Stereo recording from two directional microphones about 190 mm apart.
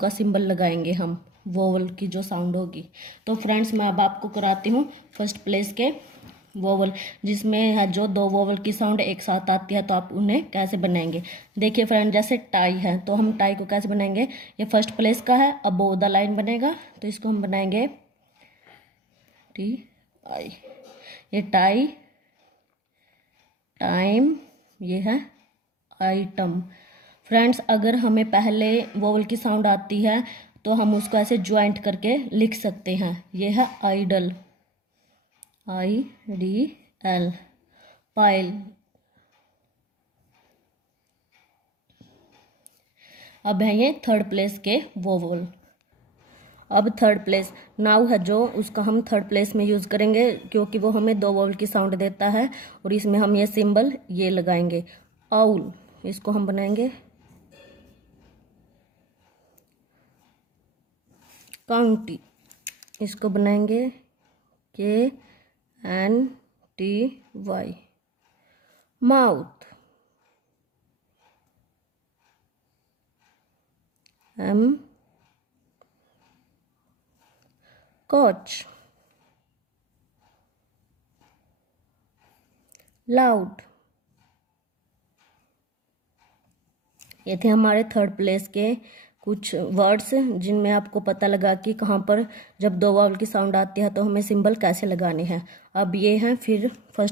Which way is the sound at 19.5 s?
50° right (ahead or behind).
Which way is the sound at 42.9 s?
50° right (ahead or behind).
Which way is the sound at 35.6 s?
50° right (ahead or behind).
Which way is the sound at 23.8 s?
55° right (ahead or behind).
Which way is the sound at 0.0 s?
55° right (ahead or behind).